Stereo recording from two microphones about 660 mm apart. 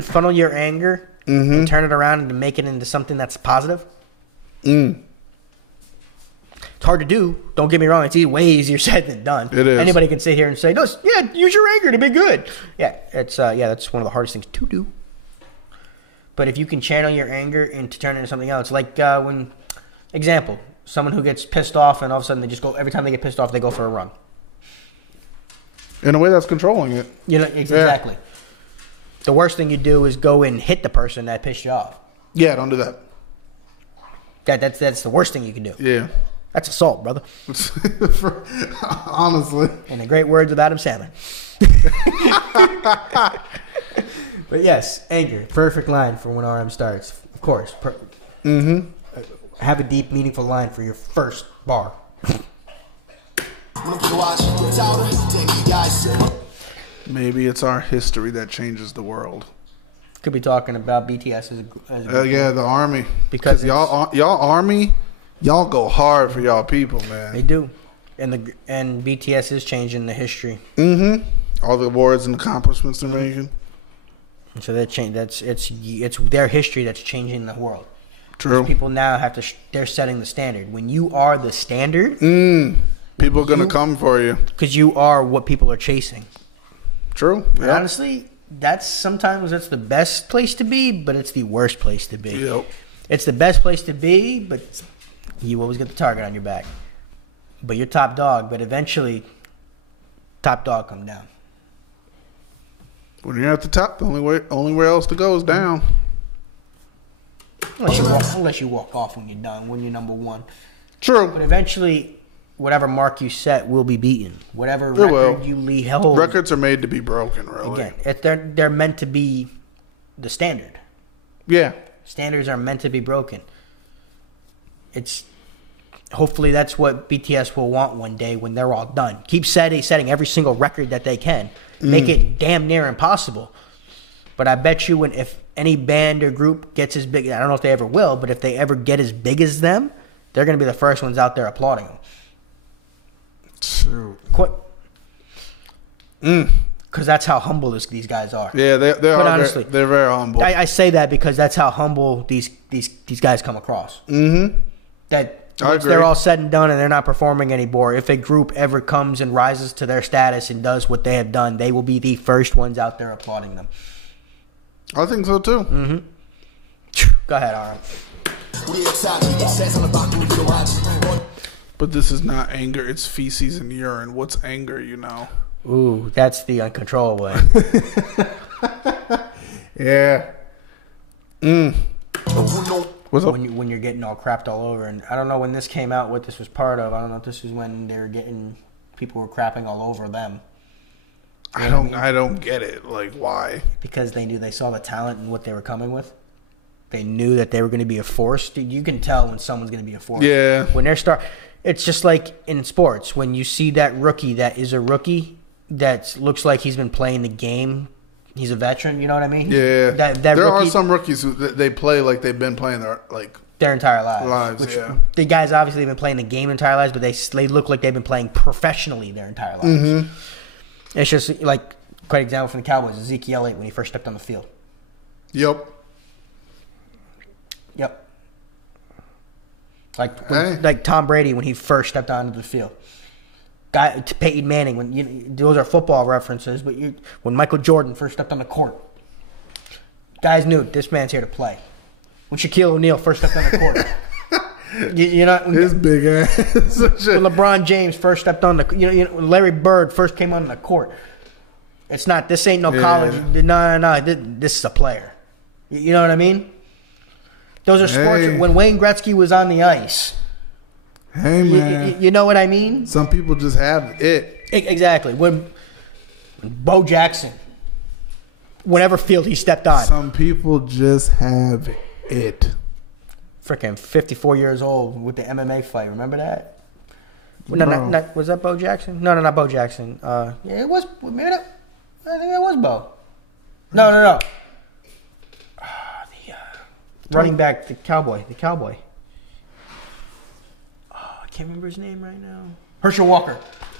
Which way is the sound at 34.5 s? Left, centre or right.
Right.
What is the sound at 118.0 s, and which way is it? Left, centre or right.
Speech, right.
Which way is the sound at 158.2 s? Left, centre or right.
Right.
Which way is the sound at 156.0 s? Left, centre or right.
Right.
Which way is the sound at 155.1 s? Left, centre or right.
Right.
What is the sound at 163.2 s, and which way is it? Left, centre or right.
Music, right.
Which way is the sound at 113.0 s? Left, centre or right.
Right.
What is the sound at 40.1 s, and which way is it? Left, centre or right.
Speech, right.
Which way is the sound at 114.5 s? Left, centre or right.
Right.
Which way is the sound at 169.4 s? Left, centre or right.
Right.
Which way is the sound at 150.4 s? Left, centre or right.
Right.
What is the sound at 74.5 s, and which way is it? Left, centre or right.
Speech, right.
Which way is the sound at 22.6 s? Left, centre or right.
Right.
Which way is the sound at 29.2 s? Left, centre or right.
Right.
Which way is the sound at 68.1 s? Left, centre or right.
Right.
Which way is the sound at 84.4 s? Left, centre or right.
Right.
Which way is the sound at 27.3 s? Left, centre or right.
Right.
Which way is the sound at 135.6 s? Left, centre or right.
Right.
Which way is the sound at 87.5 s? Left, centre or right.
Right.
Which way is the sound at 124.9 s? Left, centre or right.
Right.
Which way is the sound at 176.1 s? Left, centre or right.
Right.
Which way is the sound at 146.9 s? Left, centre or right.
Right.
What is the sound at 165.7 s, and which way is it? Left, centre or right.
Speech, right.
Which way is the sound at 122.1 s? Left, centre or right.
Right.